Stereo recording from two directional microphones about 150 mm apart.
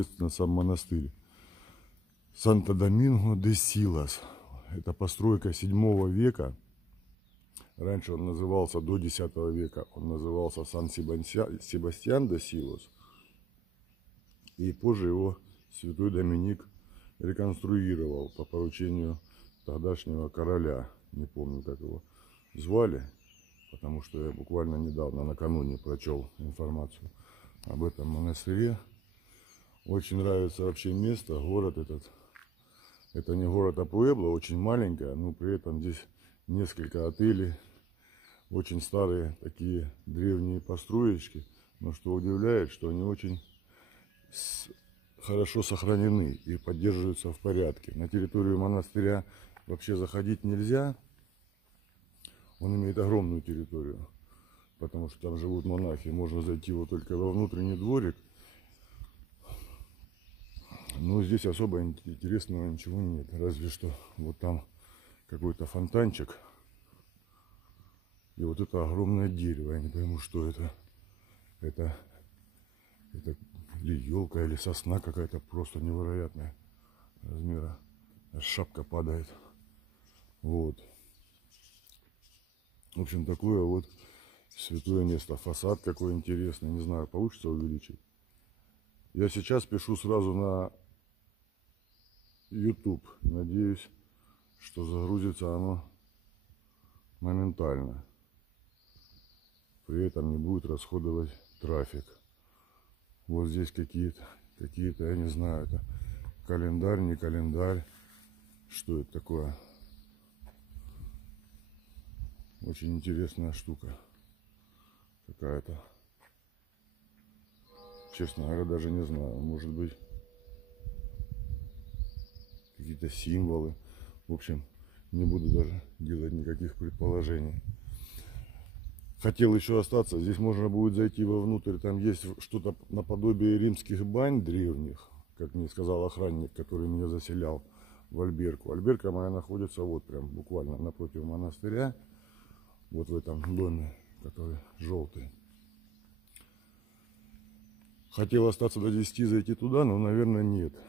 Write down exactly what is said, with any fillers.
На сам монастырь Санто-Доминго-де-Силас. Это постройка седьмого века. Раньше он назывался, до десятого века, он назывался Сан-Себастьян-де-Силас. И позже его святой Доминик реконструировал по поручению тогдашнего короля. Не помню, как его звали, потому что я буквально недавно, накануне, прочел информацию об этом монастыре. Очень нравится вообще место, город этот. Это не город, а Пуэбло, очень маленькая, но при этом здесь несколько отелей, очень старые такие древние построечки. Но что удивляет, что они очень хорошо сохранены и поддерживаются в порядке. На территорию монастыря вообще заходить нельзя. Он имеет огромную территорию, потому что там живут монахи. Можно зайти вот только во внутренний дворик. Но здесь особо интересного ничего нет. Разве что вот там какой-то фонтанчик. И вот это огромное дерево. Я не пойму, что это. Это, это или елка, или сосна какая-то просто невероятная размера. Шапка падает. Вот. В общем, такое вот святое место. Фасад какой интересный. Не знаю, получится увеличить. Я сейчас пишу сразу на YouTube. Надеюсь, что загрузится оно моментально. При этом не будет расходовать трафик. Вот здесь какие-то, какие-то, я не знаю, это календарь, не календарь. Что это такое? Очень интересная штука. Какая-то. Честно говоря, даже не знаю. Может быть, какие-то символы. В общем, не буду даже делать никаких предположений. Хотел еще остаться. Здесь можно будет зайти вовнутрь. Там есть что-то наподобие римских бань древних. Как мне сказал охранник, который меня заселял в Альберку. Альберка моя находится вот прям буквально напротив монастыря. Вот в этом доме, который желтый. Хотел остаться до десяти, зайти туда, но, наверное, нет.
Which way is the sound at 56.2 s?
40° left (ahead or behind).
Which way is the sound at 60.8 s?
15° left (ahead or behind).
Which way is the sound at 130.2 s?
10° left (ahead or behind).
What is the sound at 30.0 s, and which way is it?
Speech, 35° left (ahead or behind).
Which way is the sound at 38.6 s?
20° left (ahead or behind).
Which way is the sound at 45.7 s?
25° left (ahead or behind).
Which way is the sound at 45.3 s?
45° left (ahead or behind).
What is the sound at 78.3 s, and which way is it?
Speech, 20° left (ahead or behind).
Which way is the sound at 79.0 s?
30° left (ahead or behind).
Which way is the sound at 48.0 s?
25° left (ahead or behind).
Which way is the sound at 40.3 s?
15° left (ahead or behind).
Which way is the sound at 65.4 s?
20° left (ahead or behind).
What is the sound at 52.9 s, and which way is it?
Speech, 20° left (ahead or behind).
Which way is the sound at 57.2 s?
25° left (ahead or behind).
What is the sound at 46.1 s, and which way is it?
Speech, 35° left (ahead or behind).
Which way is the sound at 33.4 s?
25° left (ahead or behind).